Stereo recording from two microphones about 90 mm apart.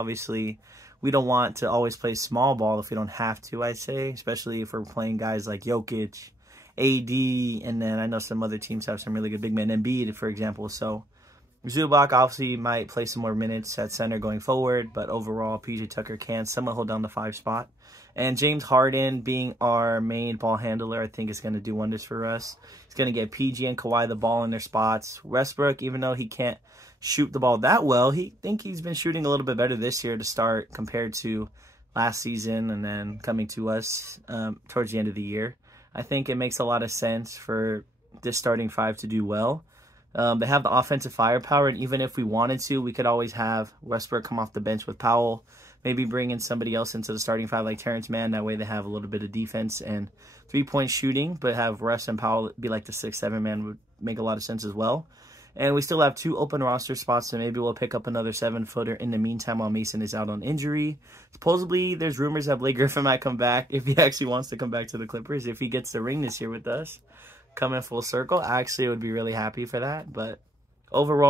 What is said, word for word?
Obviously, we don't want to always play small ball if we don't have to, I'd say, especially if we're playing guys like Jokic, A D, and then I know some other teams have some really good big men, Embiid, for example. So Zubac obviously might play some more minutes at center going forward, but overall, P J Tucker can somewhat hold down the five spot. And James Harden being our main ball handler, I think is going to do wonders for us. He's going to get P G and Kawhi the ball in their spots. Westbrook, even though he can't shoot the ball that well, he think he's been shooting a little bit better this year to start compared to last season and then coming to us um, towards the end of the year. I think it makes a lot of sense for this starting five to do well. Um, they have the offensive firepower, and even if we wanted to, we could always have Westbrook come off the bench with Powell, maybe bring in somebody else into the starting five like Terrence Mann. That way they have a little bit of defense and three-point shooting, but have Russ and Powell be like the six seven man would make a lot of sense as well. And we still have two open roster spots, so maybe we'll pick up another seven-footer in the meantime while Mason is out on injury. Supposedly, there's rumors that Blake Griffin might come back if he actually wants to come back to the Clippers. If he gets the ring this year with us, coming full circle, actually, I would be really happy for that. But overall,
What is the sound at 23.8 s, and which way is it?
Speech, 40° right (ahead or behind).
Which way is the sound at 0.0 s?
30° right (ahead or behind).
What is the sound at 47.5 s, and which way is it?
Speech, 30° right (ahead or behind).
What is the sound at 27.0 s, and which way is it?
Speech, 45° right (ahead or behind).